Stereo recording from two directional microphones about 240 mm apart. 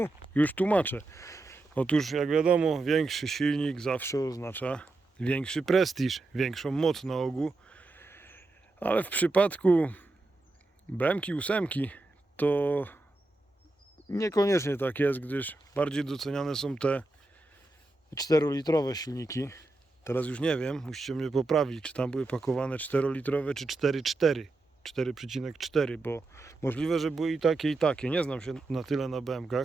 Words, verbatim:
Już tłumaczę. Otóż, jak wiadomo, większy silnik zawsze oznacza większy prestiż, większą moc na ogół. Ale w przypadku B M ki ósemki to niekoniecznie tak jest, gdyż bardziej doceniane są te czterolitrowe silniki. Teraz już nie wiem, musicie mnie poprawić, czy tam były pakowane czterolitrowe, czy cztery cztery, cztery przecinek cztery, bo możliwe, że były i takie, i takie. Nie znam się na tyle na B M kach.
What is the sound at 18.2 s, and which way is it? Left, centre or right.
Speech, centre.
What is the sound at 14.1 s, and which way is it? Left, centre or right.
Speech, centre.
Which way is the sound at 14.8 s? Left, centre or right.
Centre.